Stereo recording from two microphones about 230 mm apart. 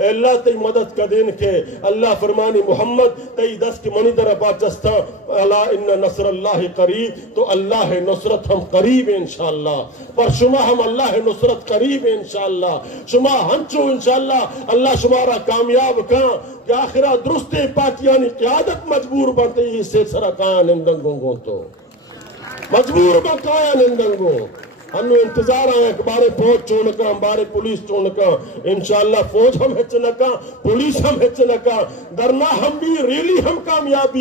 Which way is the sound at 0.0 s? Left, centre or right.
Left.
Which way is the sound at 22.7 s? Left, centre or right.
Left.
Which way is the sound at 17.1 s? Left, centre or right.
Left.